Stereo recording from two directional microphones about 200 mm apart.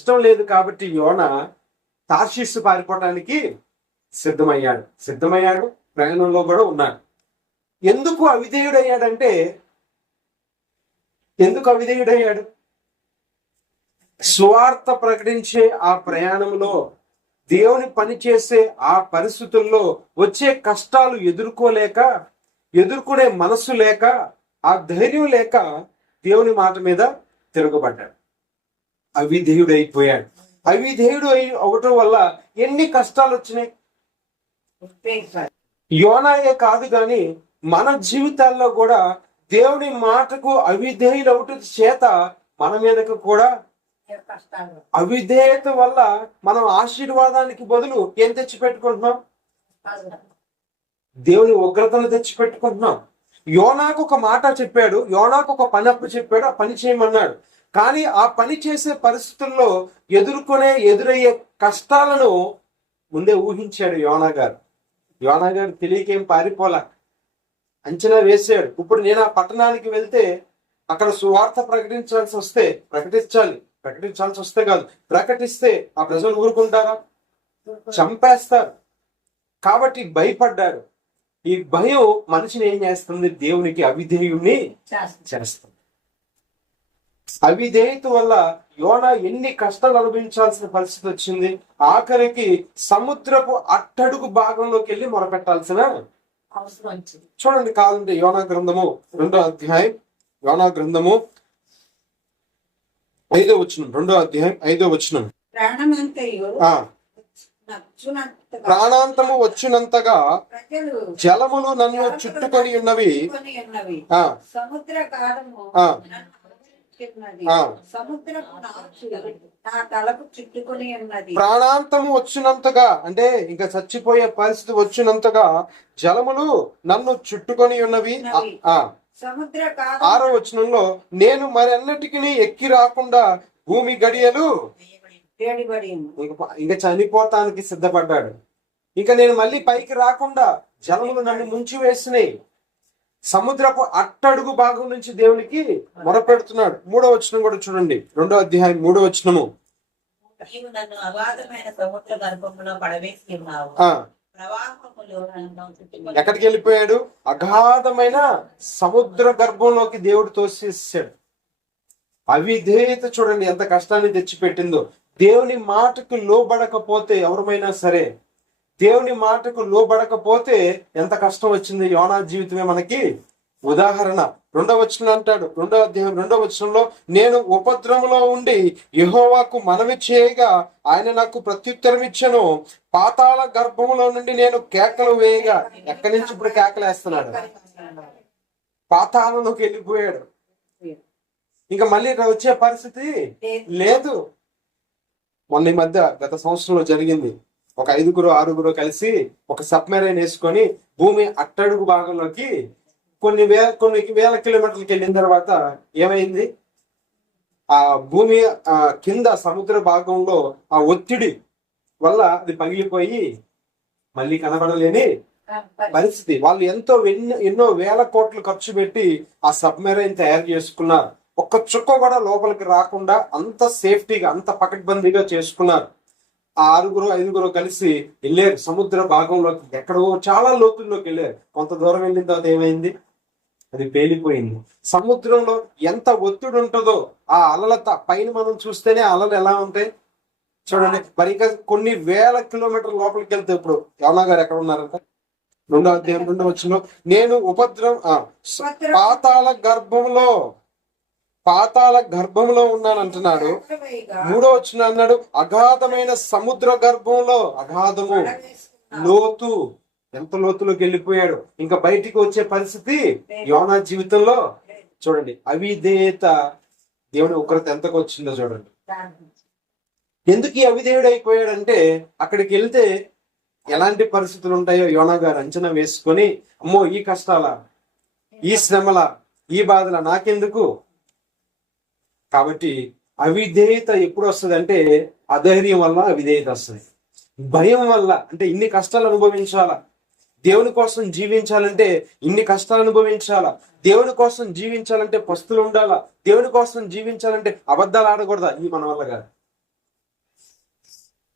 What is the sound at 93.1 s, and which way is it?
Speech, 20° right (ahead or behind).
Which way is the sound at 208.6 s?
20° right (ahead or behind).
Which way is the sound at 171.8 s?
20° right (ahead or behind).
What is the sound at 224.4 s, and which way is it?
Speech, 20° right (ahead or behind).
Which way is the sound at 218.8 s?
30° right (ahead or behind).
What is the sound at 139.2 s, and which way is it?
Speech, 20° right (ahead or behind).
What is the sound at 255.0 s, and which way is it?
Speech, 25° right (ahead or behind).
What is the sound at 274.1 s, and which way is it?
Speech, 20° right (ahead or behind).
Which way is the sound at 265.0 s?
20° right (ahead or behind).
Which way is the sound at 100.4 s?
25° right (ahead or behind).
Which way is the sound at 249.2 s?
25° right (ahead or behind).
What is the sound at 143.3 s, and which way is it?
Speech, 20° right (ahead or behind).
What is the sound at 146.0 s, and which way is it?
Speech, 20° right (ahead or behind).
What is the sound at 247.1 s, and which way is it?
Speech, 20° right (ahead or behind).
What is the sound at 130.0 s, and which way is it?
Speech, 20° right (ahead or behind).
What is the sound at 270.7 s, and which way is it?
Speech, 20° right (ahead or behind).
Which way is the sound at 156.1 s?
20° right (ahead or behind).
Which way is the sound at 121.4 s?
25° right (ahead or behind).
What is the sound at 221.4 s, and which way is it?
Speech, 20° right (ahead or behind).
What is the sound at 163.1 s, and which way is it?
Speech, 20° right (ahead or behind).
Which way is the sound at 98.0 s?
25° right (ahead or behind).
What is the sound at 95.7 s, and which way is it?
Speech, 20° right (ahead or behind).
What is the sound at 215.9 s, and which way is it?
Speech, 20° right (ahead or behind).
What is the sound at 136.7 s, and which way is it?
Speech, 25° right (ahead or behind).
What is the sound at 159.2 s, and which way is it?
Speech, 25° right (ahead or behind).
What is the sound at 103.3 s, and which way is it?
Speech, 25° right (ahead or behind).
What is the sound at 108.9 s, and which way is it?
Speech, 25° right (ahead or behind).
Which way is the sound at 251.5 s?
25° right (ahead or behind).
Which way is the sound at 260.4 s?
20° right (ahead or behind).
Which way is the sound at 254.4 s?
25° right (ahead or behind).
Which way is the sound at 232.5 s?
25° right (ahead or behind).